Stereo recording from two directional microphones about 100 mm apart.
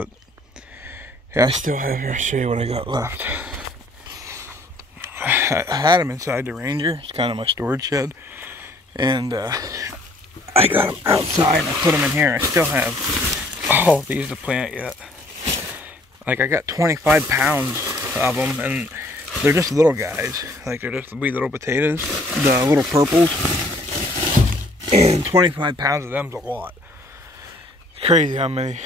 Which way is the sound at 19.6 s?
35° right (ahead or behind).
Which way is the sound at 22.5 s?
40° right (ahead or behind).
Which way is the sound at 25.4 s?
50° right (ahead or behind).